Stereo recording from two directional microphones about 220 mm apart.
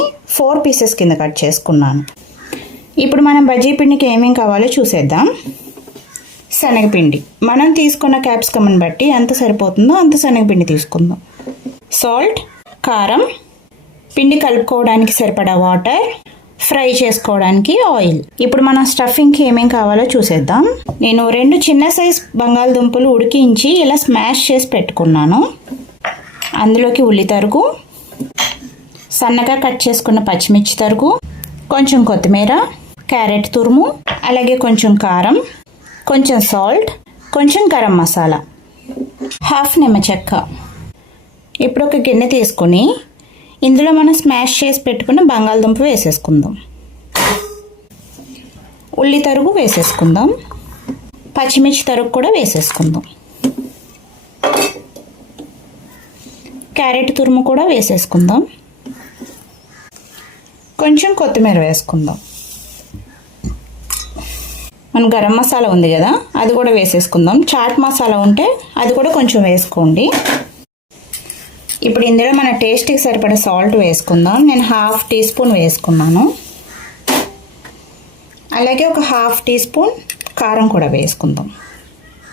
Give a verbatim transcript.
Four pieces కింద cut చేసుకున్నాను. ఇప్పుడు మనం బజ్జీ పిండికి ఏమేం కావాలో చూసేద్దాం. శనగపిండి, మనం తీసుకున్న క్యాప్సికమ్ని బట్టి ఎంత సరిపోతుందో అంత శనగపిండి తీసుకుందాం. సాల్ట్, కారం, పిండి కలుపుకోవడానికి సరిపడా వాటర్, ఫ్రై చేసుకోవడానికి ఆయిల్. ఇప్పుడు మనం స్టఫింగ్కి ఏమేం కావాలో చూసేద్దాం. నేను రెండు చిన్న సైజ్ బంగాళదుంపలు ఉడికించి ఇలా స్మాష్ చేసి పెట్టుకున్నాను. అందులోకి ఉల్లి తరుగు, సన్నగా కట్ చేసుకున్న పచ్చిమిర్చి తరుగు, కొంచెం కొత్తిమీర, క్యారెట్ తురుము, అలాగే కొంచెం కారం, కొంచెం సాల్ట్, కొంచెం గరం మసాలా, హాఫ్ నిమ్మ చెక్క. ఇప్పుడు ఒక గిన్నె తీసుకుని ఇందులో మనం స్మాష్ చేసి పెట్టుకున్న బంగాళదుంప వేసేసుకుందాం. ఉల్లి తరుగు వేసేసుకుందాం. పచ్చిమిర్చి తరుగు కూడా వేసేసుకుందాం. క్యారెట్ తురుము కూడా వేసేసుకుందాం. కొంచెం కొత్తిమీర వేసుకుందాం. మన గరం మసాలా ఉంది కదా, అది కూడా వేసేసుకుందాం. చాట్ మసాలా ఉంటే అది కూడా కొంచెం వేసుకోండి. ఇప్పుడు ఇందులో మన టేస్ట్కి సరిపడా సాల్ట్ వేసుకుందాం. నేను హాఫ్ టీ స్పూన్ వేసుకున్నాను. అలాగే ఒక హాఫ్ టీ స్పూన్ కారం కూడా వేసుకుందాం.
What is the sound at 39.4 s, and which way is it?
A woman's voice, 25° left (ahead or behind).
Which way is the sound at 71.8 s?
40° left (ahead or behind).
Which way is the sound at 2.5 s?
25° left (ahead or behind).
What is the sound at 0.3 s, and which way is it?
A woman's voice, 35° left (ahead or behind).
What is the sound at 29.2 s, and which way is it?
A woman's voice, 20° left (ahead or behind).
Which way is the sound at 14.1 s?
35° left (ahead or behind).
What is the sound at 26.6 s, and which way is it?
A woman's voice, 20° left (ahead or behind).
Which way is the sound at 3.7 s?
25° left (ahead or behind).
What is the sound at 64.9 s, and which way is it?
Speech, 30° left (ahead or behind).